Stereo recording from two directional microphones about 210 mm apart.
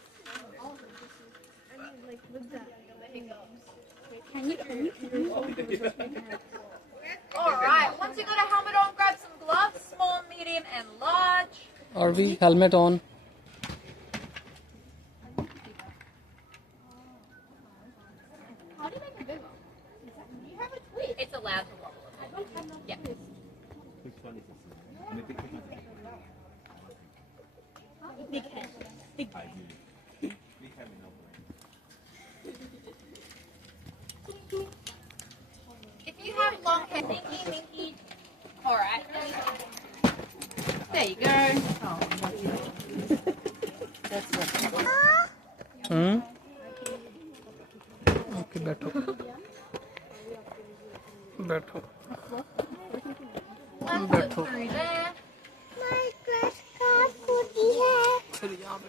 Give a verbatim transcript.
All of them. I mean, like with the hiccups. Can you? Can you? Can you? All right. Once you got a helmet on, grab some gloves, small, medium, and large. Are we helmet on? How do you make a big one? You have a tweet. It's allowed to wobble. I don't have no yeah. Twist. Which one is this? Big head. Big head. Big head with no brain. If you have long hair, Minky, Minky. All right. There you go. Oh, that's what. Hmm. Okay, बैठो. बैठो. बैठो. My crush card होती है.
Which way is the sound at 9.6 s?
5° right (ahead or behind).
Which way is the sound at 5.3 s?
50° left (ahead or behind).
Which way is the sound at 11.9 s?
20° left (ahead or behind).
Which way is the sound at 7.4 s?
Centre (ahead or behind).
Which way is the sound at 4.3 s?
25° left (ahead or behind).